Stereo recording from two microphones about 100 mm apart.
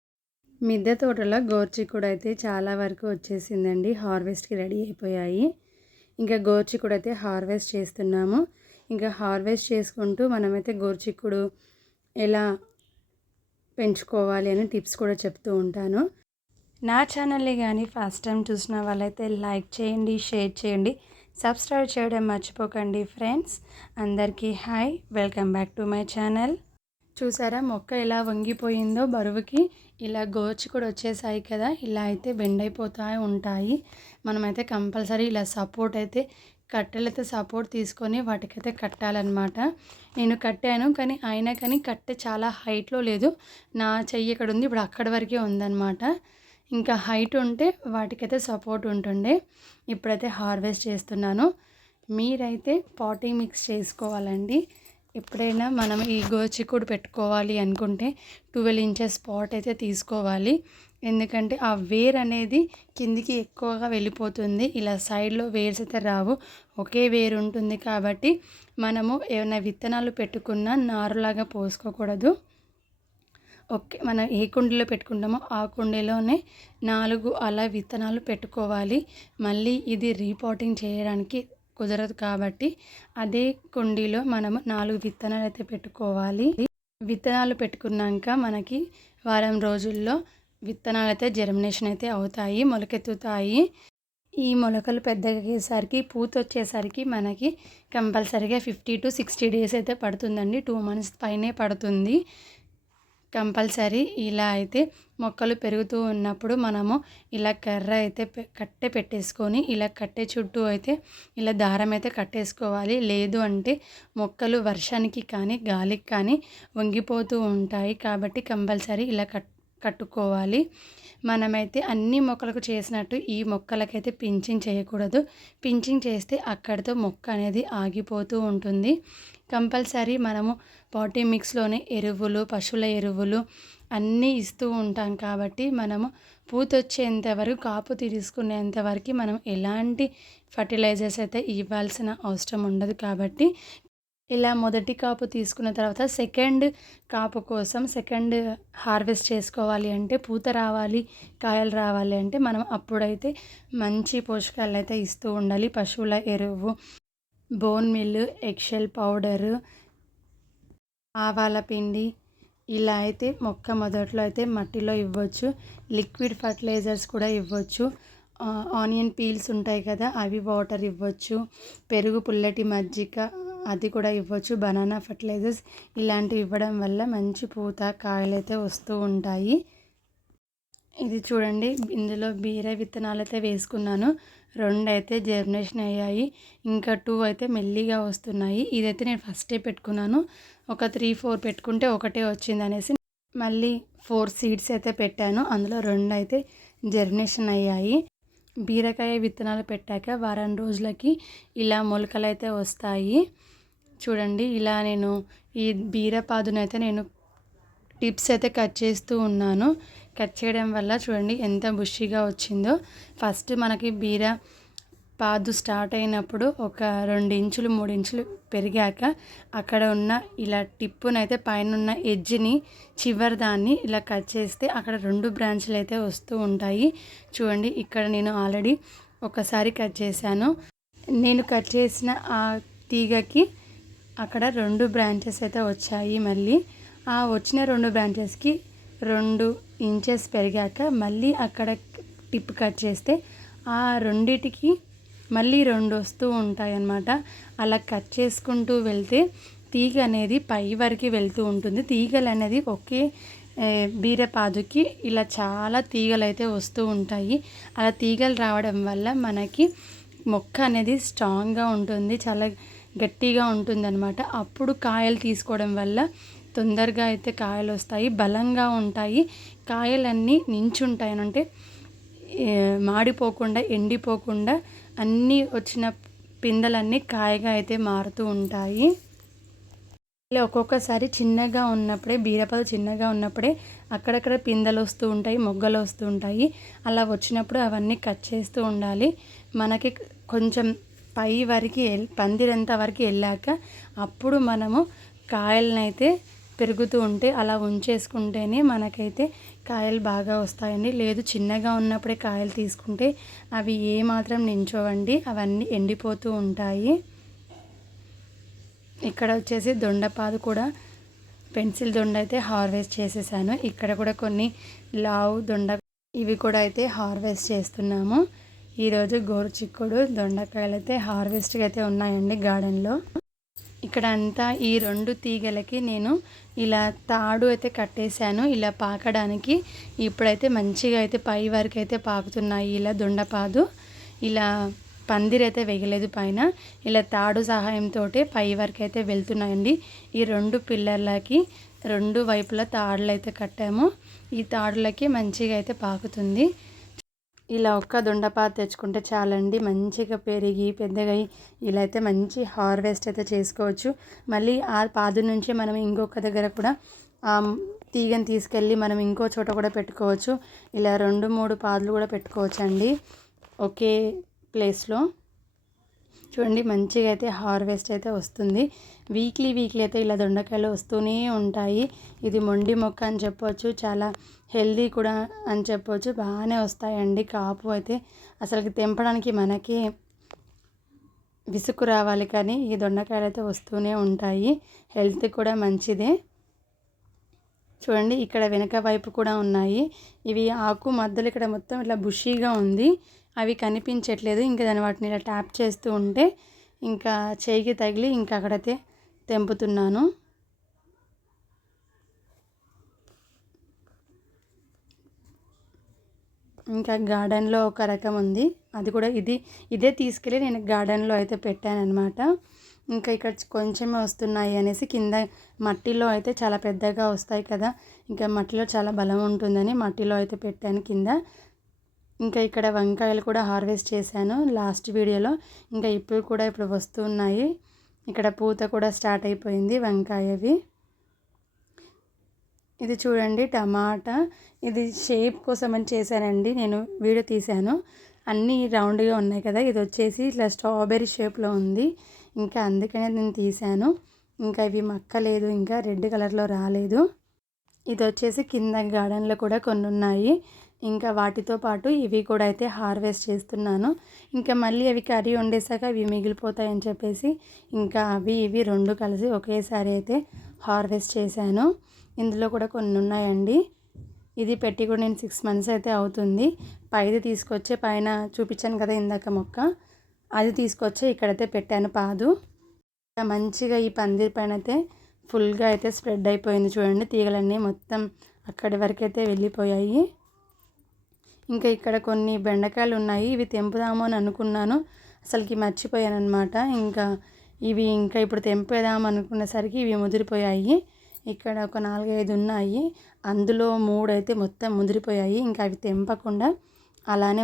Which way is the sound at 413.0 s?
25° left (ahead or behind).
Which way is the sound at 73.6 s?
15° left (ahead or behind).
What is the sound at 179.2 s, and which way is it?
A woman's voice, 30° left (ahead or behind).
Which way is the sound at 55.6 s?
15° left (ahead or behind).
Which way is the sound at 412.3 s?
Centre (ahead or behind).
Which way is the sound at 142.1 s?
5° left (ahead or behind).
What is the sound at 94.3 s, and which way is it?
A woman's voice, 20° left (ahead or behind).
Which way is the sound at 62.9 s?
30° left (ahead or behind).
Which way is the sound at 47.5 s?
10° left (ahead or behind).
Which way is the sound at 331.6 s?
5° left (ahead or behind).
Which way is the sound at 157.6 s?
20° left (ahead or behind).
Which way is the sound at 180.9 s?
20° left (ahead or behind).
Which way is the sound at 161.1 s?
30° left (ahead or behind).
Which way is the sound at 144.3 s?
25° left (ahead or behind).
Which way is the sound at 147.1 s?
20° left (ahead or behind).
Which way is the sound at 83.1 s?
15° left (ahead or behind).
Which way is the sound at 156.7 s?
Centre (ahead or behind).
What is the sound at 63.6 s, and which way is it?
Speech, 10° left (ahead or behind).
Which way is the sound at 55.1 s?
25° left (ahead or behind).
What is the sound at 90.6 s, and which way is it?
Speech, 10° left (ahead or behind).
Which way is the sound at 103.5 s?
10° left (ahead or behind).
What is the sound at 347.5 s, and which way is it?
A woman's voice, 15° left (ahead or behind).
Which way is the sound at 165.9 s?
25° left (ahead or behind).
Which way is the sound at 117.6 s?
15° left (ahead or behind).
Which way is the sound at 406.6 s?
15° left (ahead or behind).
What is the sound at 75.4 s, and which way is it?
A woman's voice, 15° left (ahead or behind).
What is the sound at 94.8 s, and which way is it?
A woman's voice, 20° left (ahead or behind).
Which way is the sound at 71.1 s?
15° left (ahead or behind).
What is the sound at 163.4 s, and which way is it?
A woman's voice, 20° left (ahead or behind).